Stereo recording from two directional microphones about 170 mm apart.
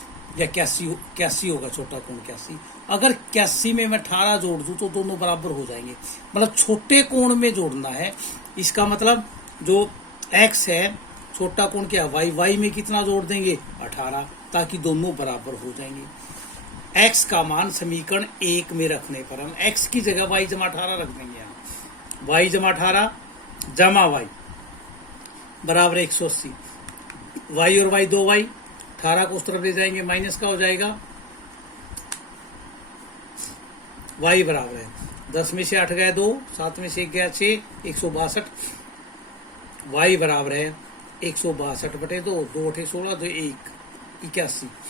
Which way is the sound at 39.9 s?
55° left (ahead or behind).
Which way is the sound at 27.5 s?
50° left (ahead or behind).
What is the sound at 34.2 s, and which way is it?
Speech, 55° left (ahead or behind).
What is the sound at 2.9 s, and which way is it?
Speech, 45° left (ahead or behind).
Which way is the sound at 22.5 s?
50° left (ahead or behind).